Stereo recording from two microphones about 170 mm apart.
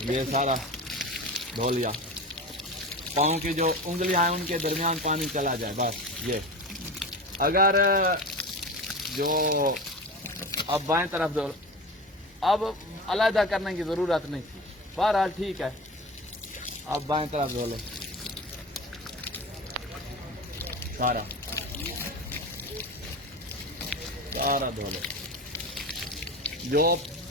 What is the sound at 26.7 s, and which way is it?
Speech, 60° right (ahead or behind).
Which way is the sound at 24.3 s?
55° right (ahead or behind).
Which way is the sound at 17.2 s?
35° right (ahead or behind).